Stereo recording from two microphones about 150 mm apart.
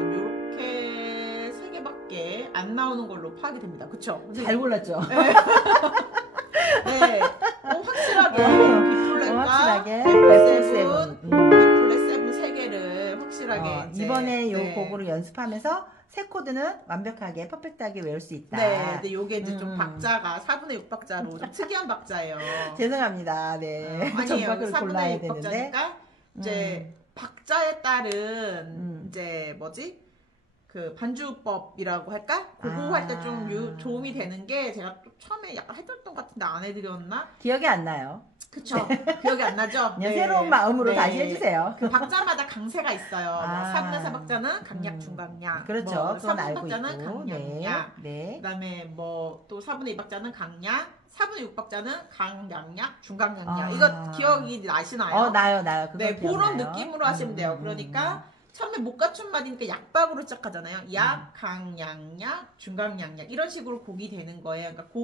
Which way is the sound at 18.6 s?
30° right (ahead or behind).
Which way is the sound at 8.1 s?
30° right (ahead or behind).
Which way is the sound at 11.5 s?
30° right (ahead or behind).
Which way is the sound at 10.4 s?
25° right (ahead or behind).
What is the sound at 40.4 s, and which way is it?
Speech, 15° right (ahead or behind).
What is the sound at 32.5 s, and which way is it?
Speech, 15° right (ahead or behind).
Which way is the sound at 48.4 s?
30° right (ahead or behind).